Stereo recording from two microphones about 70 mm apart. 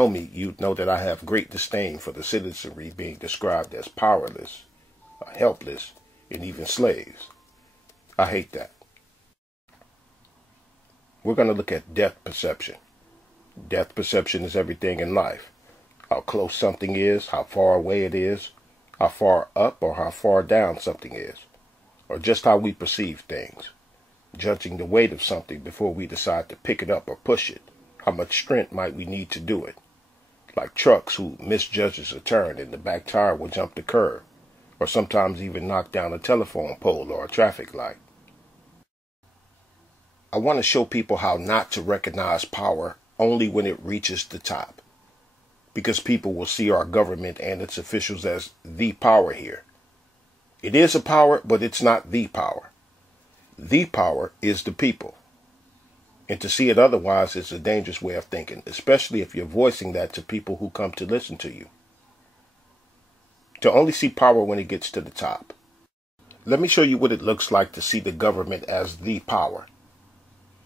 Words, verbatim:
know me, you know that I have great disdain for the citizenry being described as powerless, helpless, and even slaves. I hate that. We're going to look at death perception. Death perception is everything in life. How close something is, how far away it is, how far up or how far down something is, or just how we perceive things. Judging the weight of something before we decide to pick it up or push it. How much strength might we need to do it? Like trucks who misjudges a turn and the back tire will jump the curb, or sometimes even knock down a telephone pole or a traffic light. I want to show people how not to recognize power only when it reaches the top, because people will see our government and its officials as the power here. It is a power, but it's not the power. The power is the people. And to see it otherwise is a dangerous way of thinking, especially if you're voicing that to people who come to listen to you. To only see power when it gets to the top. Let me show you what it looks like to see the government as the power.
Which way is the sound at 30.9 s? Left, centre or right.
Left.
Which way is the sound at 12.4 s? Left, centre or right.
Left.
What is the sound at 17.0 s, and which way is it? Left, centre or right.
Speech, left.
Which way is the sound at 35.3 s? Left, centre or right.
Left.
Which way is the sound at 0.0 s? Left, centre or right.
Left.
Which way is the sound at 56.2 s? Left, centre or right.
Left.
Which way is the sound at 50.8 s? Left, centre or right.
Centre.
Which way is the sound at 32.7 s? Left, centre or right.
Left.